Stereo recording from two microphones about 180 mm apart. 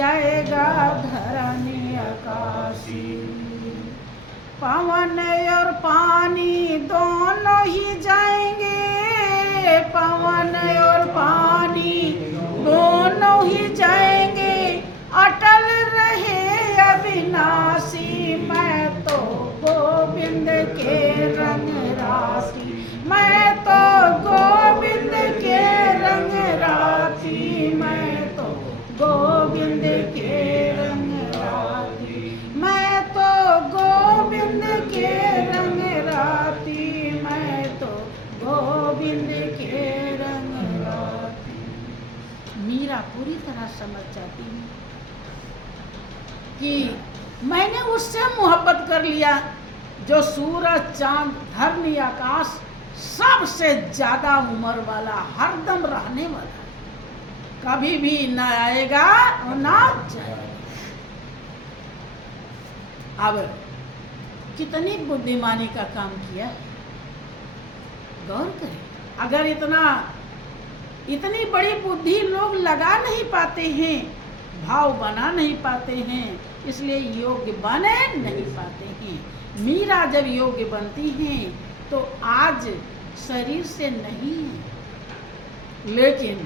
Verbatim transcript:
जाएगा धरनी आकाशी, पवन और पानी दोनों ही जाएंगे, पवन और पानी दोनों ही जाएंगे, अटल रहे अविनाशी। मैं तो गोविंद के रंग राशि, मैं तो गोविंद के रंग राशि, मैं तो गोविंद के रंग राशि, मैं तो गोविंद के रंग राशि, मैं तो गोविंद के रंग राशि। मीरा पूरी तरह समझ जाती है कि मैंने उससे मोहब्बत कर लिया जो सूरज चांद धरनी आकाश सबसे ज्यादा उम्र वाला, हरदम रहने वाला, कभी भी न आएगा और ना जाएगा। अब कितनी बुद्धिमानी का काम किया, गौर करें। अगर इतना इतनी बड़ी बुद्धि लोग लगा नहीं पाते हैं, भाव बना नहीं पाते हैं, इसलिए योग्य बने नहीं पाते हैं। मीरा जब योग्य बनती हैं तो आज शरीर से नहीं है, लेकिन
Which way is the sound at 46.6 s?
20° left (ahead or behind).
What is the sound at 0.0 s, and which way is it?
Female singing, 20° left (ahead or behind).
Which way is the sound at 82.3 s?
20° left (ahead or behind).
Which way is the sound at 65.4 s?
20° left (ahead or behind).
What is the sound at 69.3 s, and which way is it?
A woman's voice, 20° left (ahead or behind).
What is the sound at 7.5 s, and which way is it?
Child singing, 20° left (ahead or behind).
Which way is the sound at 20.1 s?
25° left (ahead or behind).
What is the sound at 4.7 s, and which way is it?
Female singing, 20° left (ahead or behind).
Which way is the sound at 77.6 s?
20° left (ahead or behind).